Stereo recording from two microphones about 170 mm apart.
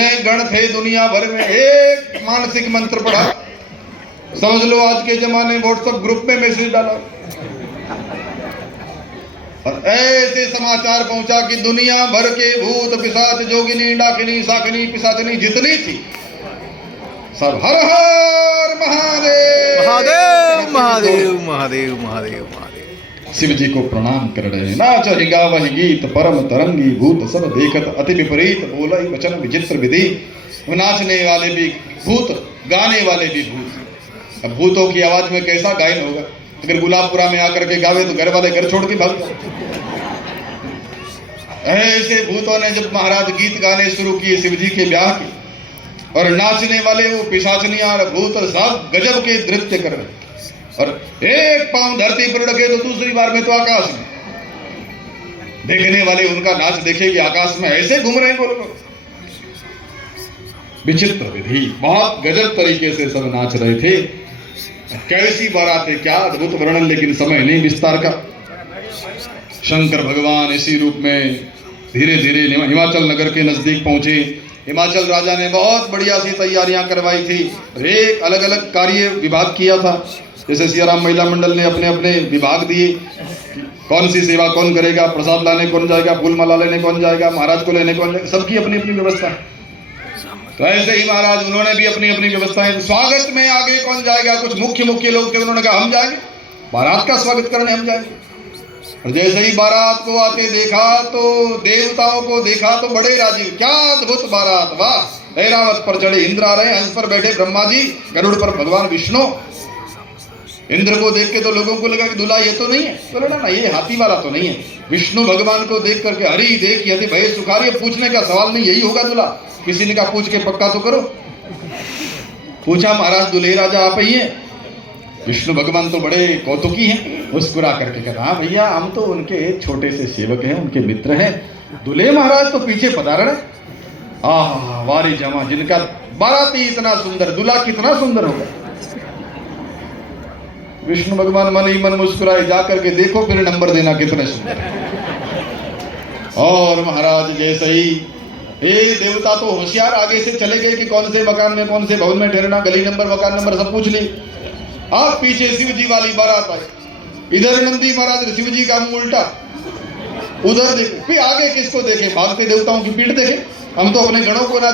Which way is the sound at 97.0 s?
30° right (ahead or behind).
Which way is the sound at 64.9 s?
60° right (ahead or behind).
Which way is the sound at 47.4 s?
55° right (ahead or behind).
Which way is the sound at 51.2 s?
55° right (ahead or behind).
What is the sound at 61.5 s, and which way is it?
A man's voice, 30° right (ahead or behind).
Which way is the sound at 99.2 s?
30° right (ahead or behind).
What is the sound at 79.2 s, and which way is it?
A man's voice, 25° right (ahead or behind).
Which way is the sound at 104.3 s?
30° right (ahead or behind).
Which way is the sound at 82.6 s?
50° right (ahead or behind).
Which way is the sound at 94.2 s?
35° right (ahead or behind).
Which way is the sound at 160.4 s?
30° right (ahead or behind).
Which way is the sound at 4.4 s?
60° right (ahead or behind).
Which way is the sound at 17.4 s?
60° right (ahead or behind).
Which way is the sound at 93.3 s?
35° right (ahead or behind).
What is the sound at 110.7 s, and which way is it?
A man's voice, 30° right (ahead or behind).